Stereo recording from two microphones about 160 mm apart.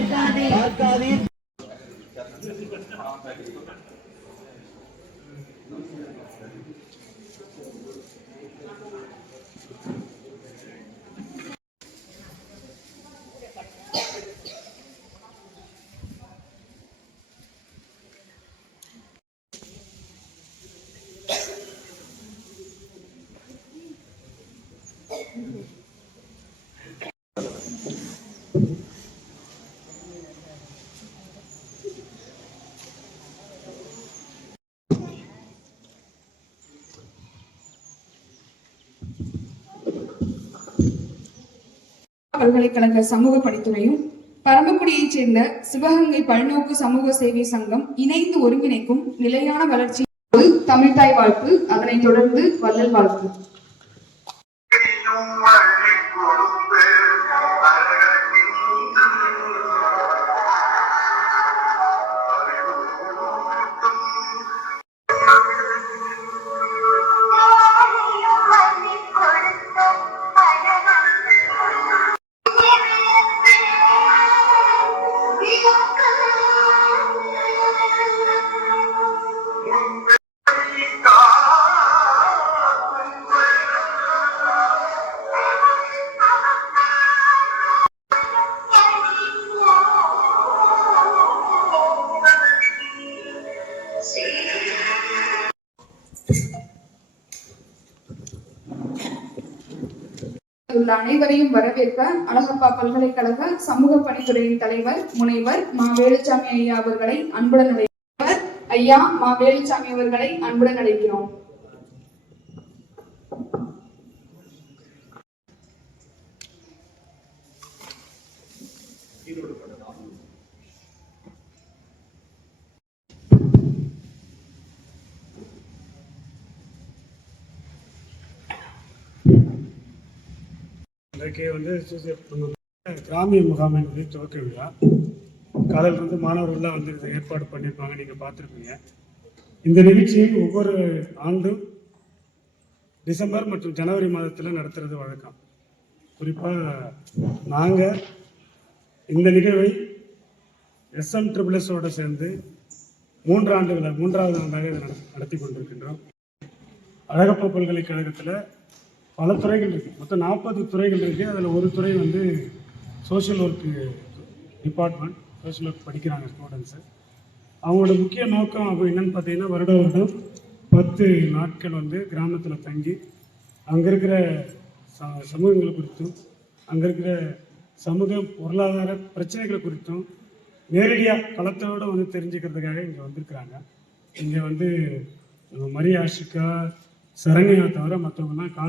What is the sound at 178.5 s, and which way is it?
A man's voice, 15° left (ahead or behind).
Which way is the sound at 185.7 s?
15° left (ahead or behind).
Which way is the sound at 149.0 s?
30° left (ahead or behind).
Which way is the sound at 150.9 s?
25° left (ahead or behind).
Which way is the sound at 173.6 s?
15° left (ahead or behind).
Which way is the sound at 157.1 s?
15° left (ahead or behind).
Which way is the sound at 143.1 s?
35° left (ahead or behind).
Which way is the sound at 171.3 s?
15° left (ahead or behind).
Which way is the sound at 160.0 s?
20° left (ahead or behind).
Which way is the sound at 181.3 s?
20° left (ahead or behind).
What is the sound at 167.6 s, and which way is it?
A man's voice, 15° left (ahead or behind).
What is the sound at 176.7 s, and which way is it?
A man's voice, 15° left (ahead or behind).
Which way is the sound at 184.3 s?
15° left (ahead or behind).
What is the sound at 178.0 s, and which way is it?
A man's voice, 5° left (ahead or behind).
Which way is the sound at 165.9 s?
20° left (ahead or behind).